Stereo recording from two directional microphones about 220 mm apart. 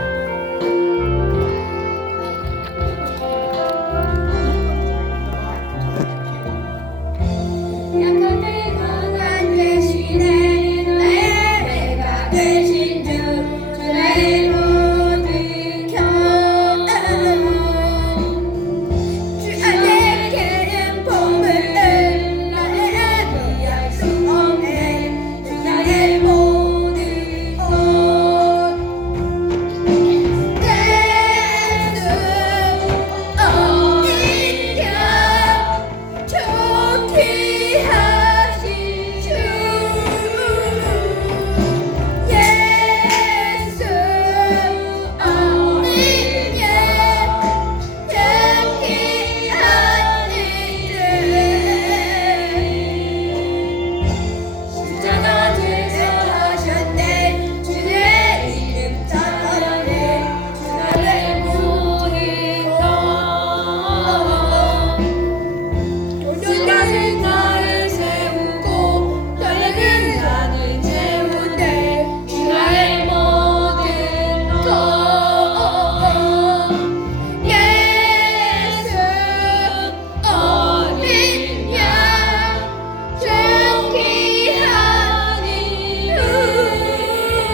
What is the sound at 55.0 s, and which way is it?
Music, 50° right (ahead or behind).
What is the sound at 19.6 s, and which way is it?
Music, 50° right (ahead or behind).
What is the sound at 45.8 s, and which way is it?
Music, 45° right (ahead or behind).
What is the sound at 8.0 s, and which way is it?
Music, 45° right (ahead or behind).